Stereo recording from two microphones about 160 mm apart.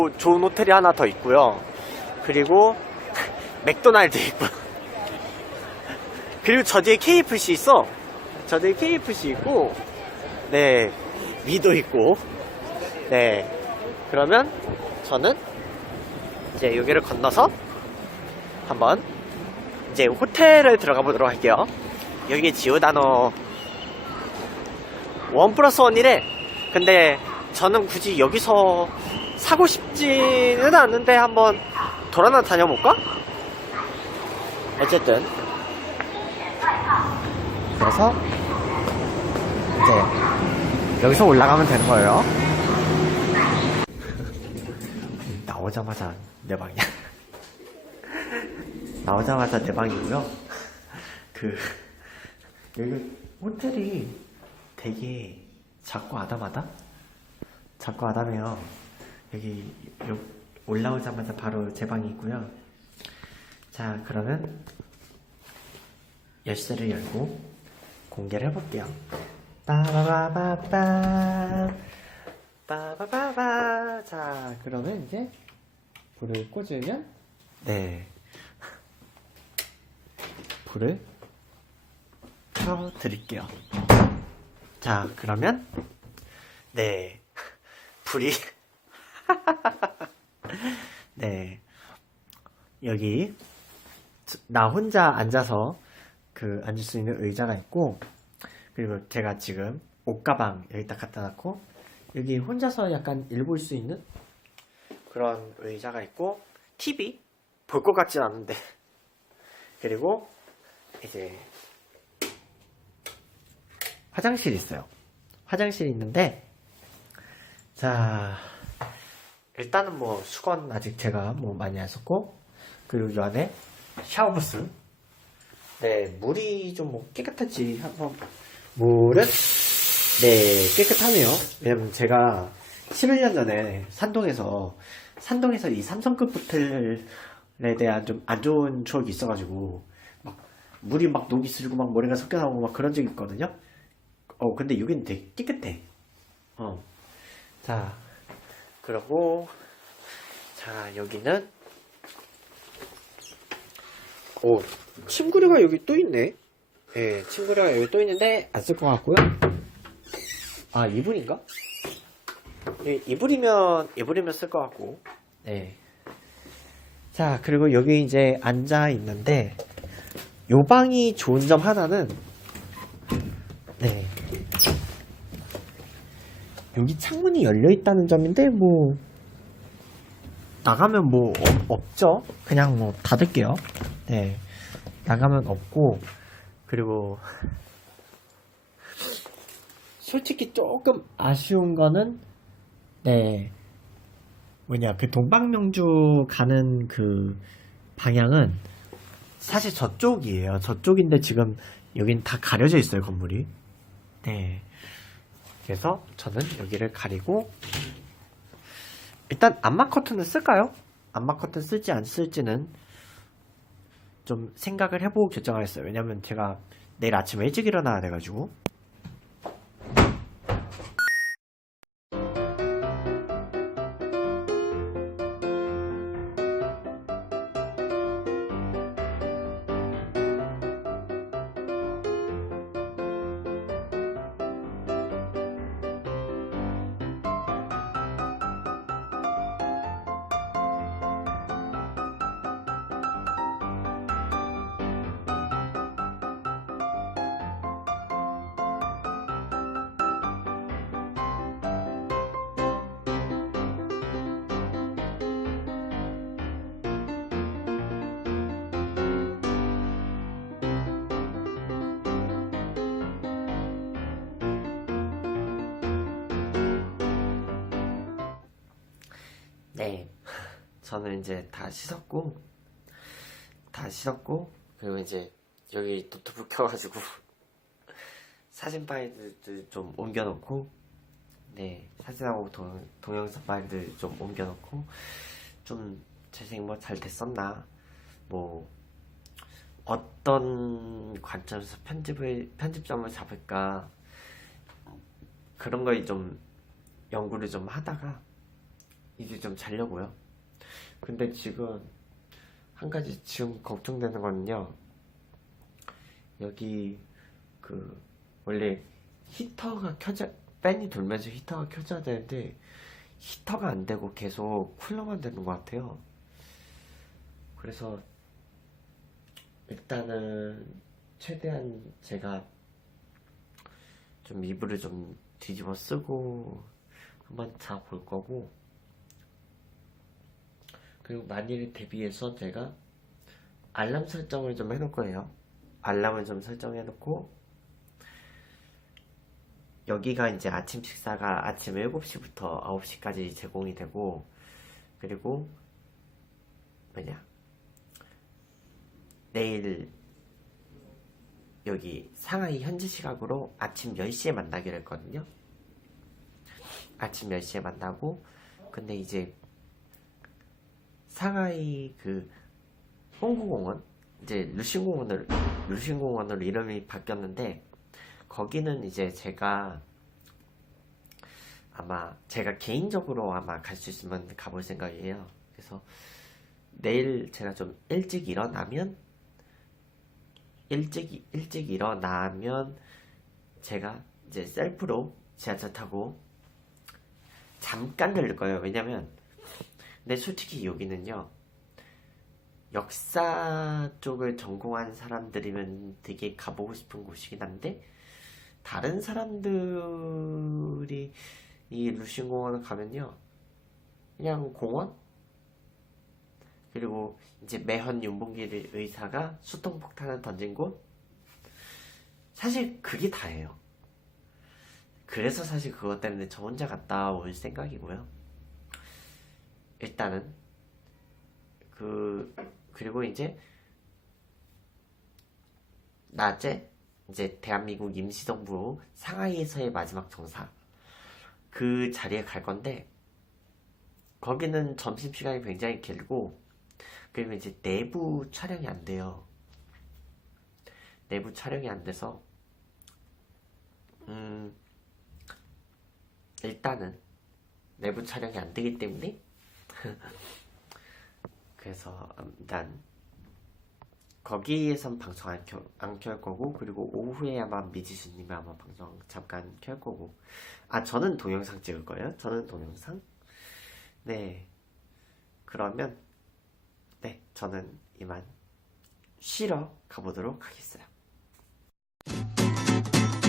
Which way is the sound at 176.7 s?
40° right (ahead or behind).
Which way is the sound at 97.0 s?
15° right (ahead or behind).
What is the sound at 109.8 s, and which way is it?
Speech, 20° left (ahead or behind).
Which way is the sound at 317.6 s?
5° right (ahead or behind).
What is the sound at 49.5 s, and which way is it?
A man's voice, centre (ahead or behind).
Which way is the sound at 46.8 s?
Centre (ahead or behind).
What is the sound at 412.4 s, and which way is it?
Speech, 5° left (ahead or behind).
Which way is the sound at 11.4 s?
50° right (ahead or behind).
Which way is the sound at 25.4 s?
Centre (ahead or behind).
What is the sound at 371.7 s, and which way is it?
Speech, 5° left (ahead or behind).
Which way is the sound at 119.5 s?
5° right (ahead or behind).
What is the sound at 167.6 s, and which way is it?
Speech, 15° left (ahead or behind).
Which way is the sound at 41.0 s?
10° right (ahead or behind).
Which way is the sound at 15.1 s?
30° right (ahead or behind).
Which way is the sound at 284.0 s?
5° left (ahead or behind).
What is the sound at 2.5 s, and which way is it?
Speech, 25° left (ahead or behind).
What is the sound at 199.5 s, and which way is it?
Speech, 5° left (ahead or behind).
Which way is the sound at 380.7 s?
5° left (ahead or behind).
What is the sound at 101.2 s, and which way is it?
A woman's voice, 15° left (ahead or behind).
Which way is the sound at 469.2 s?
5° left (ahead or behind).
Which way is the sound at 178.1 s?
20° right (ahead or behind).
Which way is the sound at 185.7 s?
10° right (ahead or behind).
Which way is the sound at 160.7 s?
75° right (ahead or behind).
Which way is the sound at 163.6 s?
10° right (ahead or behind).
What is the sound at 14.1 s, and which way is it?
Speech, 10° left (ahead or behind).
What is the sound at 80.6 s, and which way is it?
Speech, 35° right (ahead or behind).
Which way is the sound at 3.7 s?
Centre (ahead or behind).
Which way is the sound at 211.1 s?
20° right (ahead or behind).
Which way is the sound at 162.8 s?
35° right (ahead or behind).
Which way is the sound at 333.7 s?
Centre (ahead or behind).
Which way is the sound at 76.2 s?
40° right (ahead or behind).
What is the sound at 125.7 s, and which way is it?
Speech, 15° left (ahead or behind).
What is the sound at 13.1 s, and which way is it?
Speech, 10° right (ahead or behind).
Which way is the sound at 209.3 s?
Centre (ahead or behind).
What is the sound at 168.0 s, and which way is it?
A woman's voice, centre (ahead or behind).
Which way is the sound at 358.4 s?
5° left (ahead or behind).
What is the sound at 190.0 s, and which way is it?
Speech, 70° right (ahead or behind).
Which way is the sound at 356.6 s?
5° left (ahead or behind).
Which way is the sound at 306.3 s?
Centre (ahead or behind).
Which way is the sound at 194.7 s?
40° right (ahead or behind).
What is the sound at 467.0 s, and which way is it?
Speech, 10° left (ahead or behind).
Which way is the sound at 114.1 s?
10° right (ahead or behind).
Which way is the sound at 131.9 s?
20° right (ahead or behind).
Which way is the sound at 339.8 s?
Centre (ahead or behind).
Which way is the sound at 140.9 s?
10° left (ahead or behind).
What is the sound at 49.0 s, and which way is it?
Speech, 25° right (ahead or behind).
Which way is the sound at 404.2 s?
5° left (ahead or behind).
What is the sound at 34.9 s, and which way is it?
Speech, 30° right (ahead or behind).